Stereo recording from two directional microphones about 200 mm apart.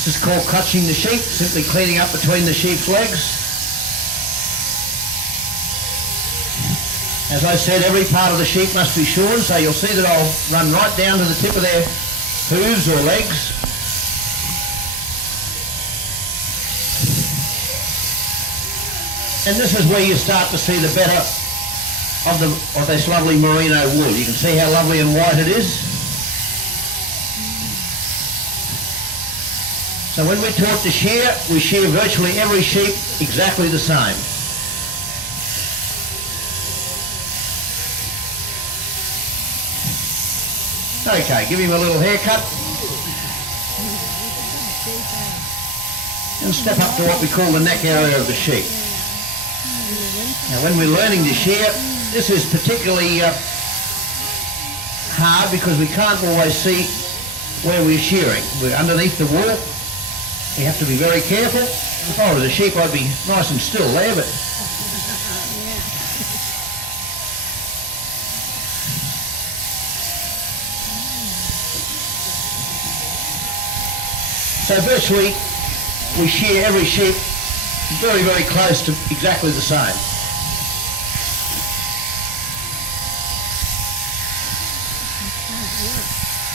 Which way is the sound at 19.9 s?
45° right (ahead or behind).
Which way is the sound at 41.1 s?
40° right (ahead or behind).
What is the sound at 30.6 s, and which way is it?
Speech, 45° right (ahead or behind).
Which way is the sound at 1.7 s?
45° right (ahead or behind).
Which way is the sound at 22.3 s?
45° right (ahead or behind).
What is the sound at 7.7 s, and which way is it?
Speech, 45° right (ahead or behind).